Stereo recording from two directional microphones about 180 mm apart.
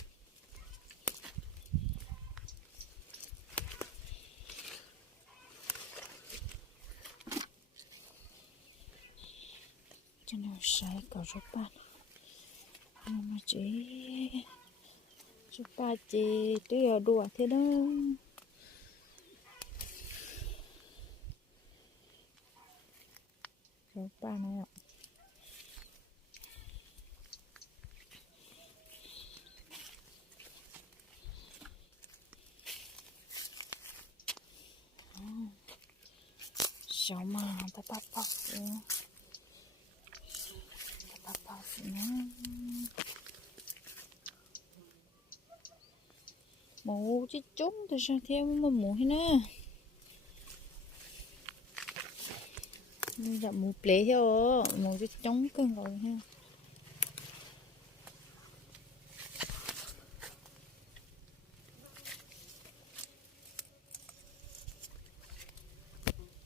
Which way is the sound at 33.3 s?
20° left (ahead or behind).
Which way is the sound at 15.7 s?
40° left (ahead or behind).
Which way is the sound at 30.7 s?
10° right (ahead or behind).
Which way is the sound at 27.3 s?
60° left (ahead or behind).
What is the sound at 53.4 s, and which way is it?
Speech, 45° left (ahead or behind).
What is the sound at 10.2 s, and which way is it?
Speech, 40° left (ahead or behind).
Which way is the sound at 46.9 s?
35° left (ahead or behind).